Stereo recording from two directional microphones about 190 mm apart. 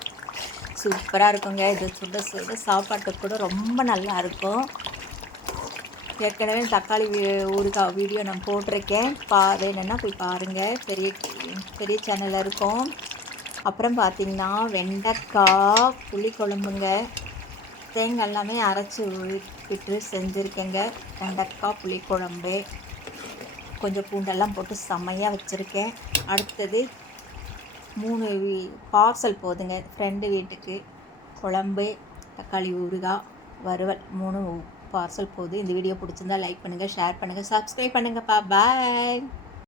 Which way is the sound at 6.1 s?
15° left (ahead or behind).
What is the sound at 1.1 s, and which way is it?
Speech, 10° left (ahead or behind).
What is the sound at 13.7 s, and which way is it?
Speech, 15° left (ahead or behind).